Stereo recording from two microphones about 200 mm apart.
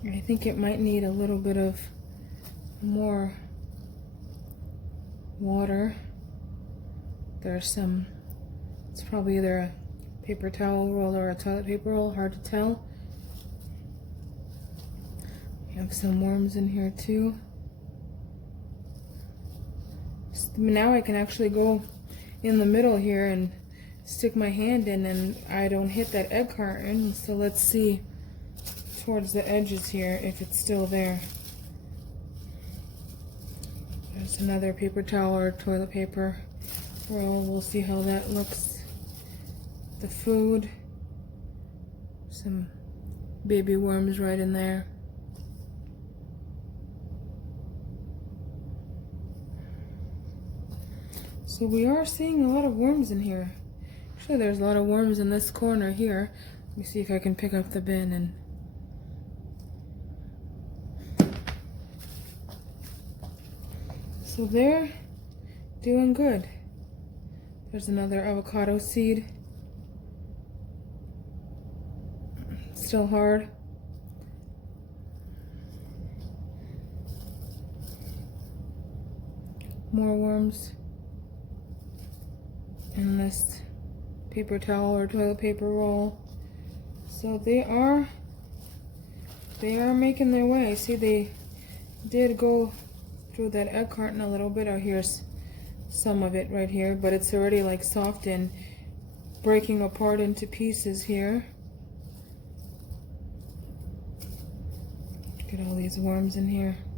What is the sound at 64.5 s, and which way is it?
A woman's voice, 50° left (ahead or behind).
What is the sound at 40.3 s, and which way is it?
A woman's voice, 55° left (ahead or behind).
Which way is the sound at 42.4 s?
60° left (ahead or behind).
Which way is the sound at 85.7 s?
55° left (ahead or behind).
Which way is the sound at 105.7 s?
55° left (ahead or behind).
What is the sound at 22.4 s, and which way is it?
A woman's voice, 55° left (ahead or behind).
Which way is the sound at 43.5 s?
60° left (ahead or behind).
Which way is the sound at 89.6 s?
55° left (ahead or behind).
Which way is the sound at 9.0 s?
55° left (ahead or behind).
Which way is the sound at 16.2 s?
50° left (ahead or behind).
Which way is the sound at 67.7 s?
55° left (ahead or behind).